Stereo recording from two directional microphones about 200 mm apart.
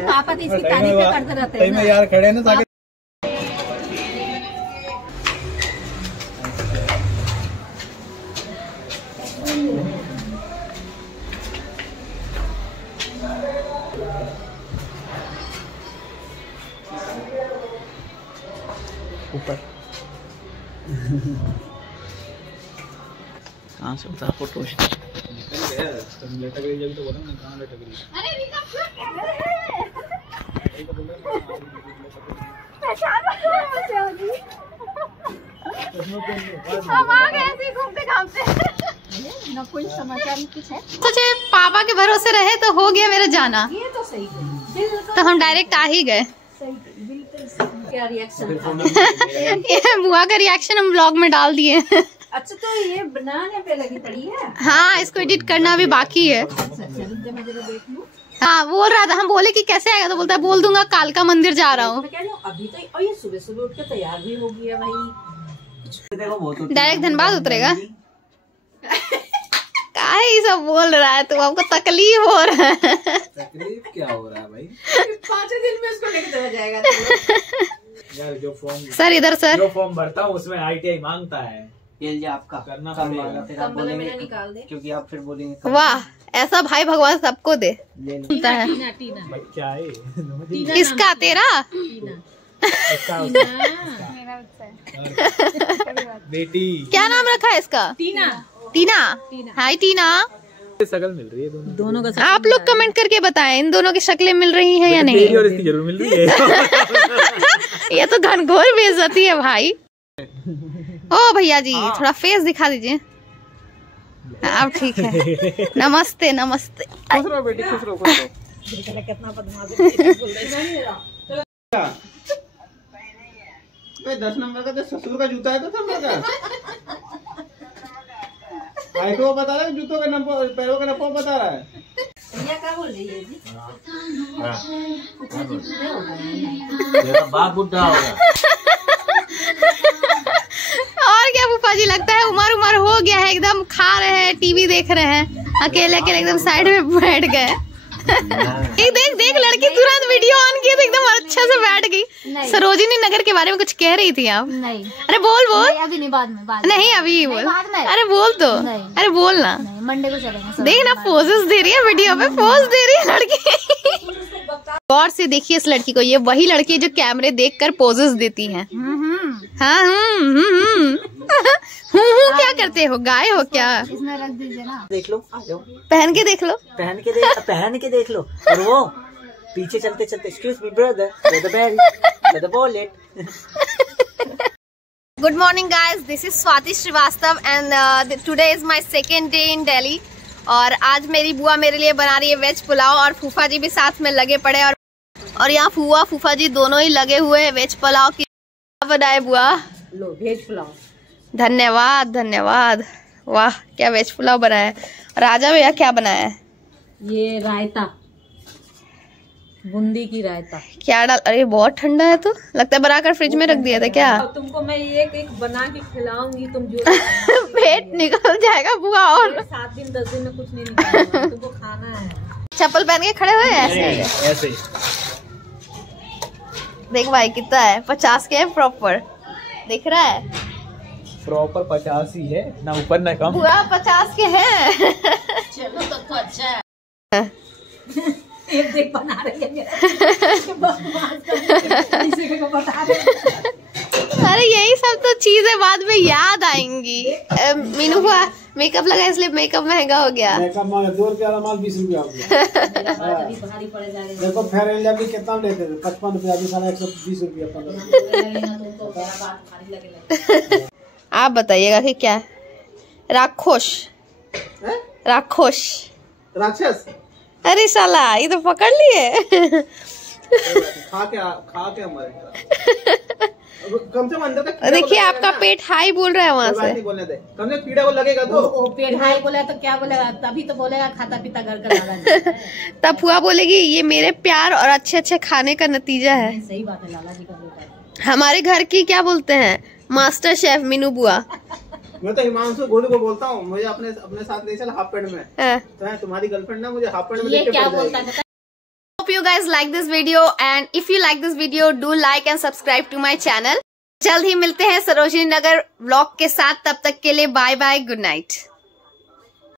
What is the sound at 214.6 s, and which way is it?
A woman's voice, 5° left (ahead or behind).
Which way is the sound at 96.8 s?
5° left (ahead or behind).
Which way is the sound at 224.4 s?
50° right (ahead or behind).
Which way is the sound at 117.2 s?
15° left (ahead or behind).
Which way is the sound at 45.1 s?
5° right (ahead or behind).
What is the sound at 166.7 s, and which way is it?
A woman's voice, 5° left (ahead or behind).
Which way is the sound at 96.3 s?
55° right (ahead or behind).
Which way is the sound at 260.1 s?
10° left (ahead or behind).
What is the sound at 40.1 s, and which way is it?
Speech, centre (ahead or behind).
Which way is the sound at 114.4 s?
Centre (ahead or behind).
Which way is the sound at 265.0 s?
Centre (ahead or behind).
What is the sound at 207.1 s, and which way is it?
A woman's voice, 30° left (ahead or behind).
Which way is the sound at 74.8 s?
Centre (ahead or behind).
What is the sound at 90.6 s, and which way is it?
A child's voice, centre (ahead or behind).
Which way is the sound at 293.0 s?
15° right (ahead or behind).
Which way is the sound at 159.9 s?
15° right (ahead or behind).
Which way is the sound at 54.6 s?
Centre (ahead or behind).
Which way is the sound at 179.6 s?
15° right (ahead or behind).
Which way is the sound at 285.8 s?
5° right (ahead or behind).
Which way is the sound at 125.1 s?
45° right (ahead or behind).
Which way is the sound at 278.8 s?
60° right (ahead or behind).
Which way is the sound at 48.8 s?
Centre (ahead or behind).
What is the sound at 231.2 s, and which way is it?
Speech, 15° right (ahead or behind).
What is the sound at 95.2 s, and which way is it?
Speech, 10° left (ahead or behind).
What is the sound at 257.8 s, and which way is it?
Speech, 10° left (ahead or behind).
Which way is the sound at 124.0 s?
20° right (ahead or behind).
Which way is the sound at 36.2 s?
5° left (ahead or behind).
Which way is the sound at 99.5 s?
5° right (ahead or behind).